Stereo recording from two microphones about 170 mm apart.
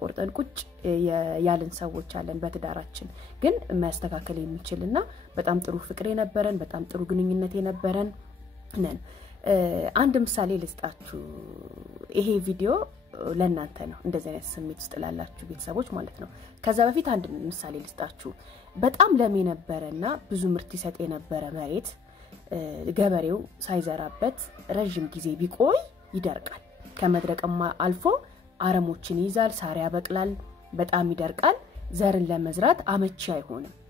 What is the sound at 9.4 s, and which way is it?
Speech, 40° right (ahead or behind).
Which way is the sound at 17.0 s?
35° right (ahead or behind).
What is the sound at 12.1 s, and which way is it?
Speech, 35° right (ahead or behind).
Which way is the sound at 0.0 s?
35° right (ahead or behind).